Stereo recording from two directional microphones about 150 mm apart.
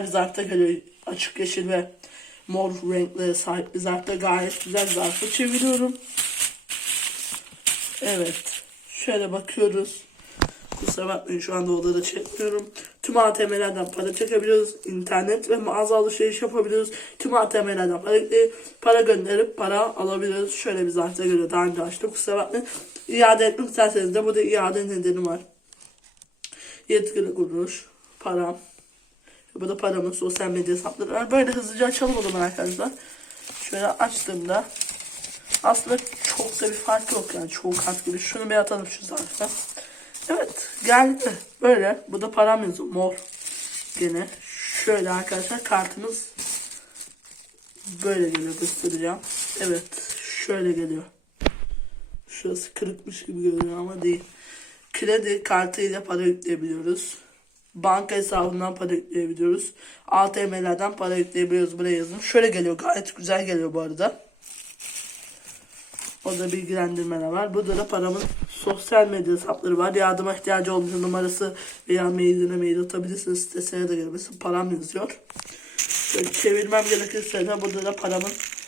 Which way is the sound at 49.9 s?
5° left (ahead or behind).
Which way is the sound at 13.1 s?
15° left (ahead or behind).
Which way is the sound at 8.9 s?
15° left (ahead or behind).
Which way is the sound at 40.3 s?
10° left (ahead or behind).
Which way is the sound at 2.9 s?
10° left (ahead or behind).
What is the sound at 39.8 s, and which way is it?
Dog, 10° left (ahead or behind).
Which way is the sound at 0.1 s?
5° left (ahead or behind).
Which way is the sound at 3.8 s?
25° left (ahead or behind).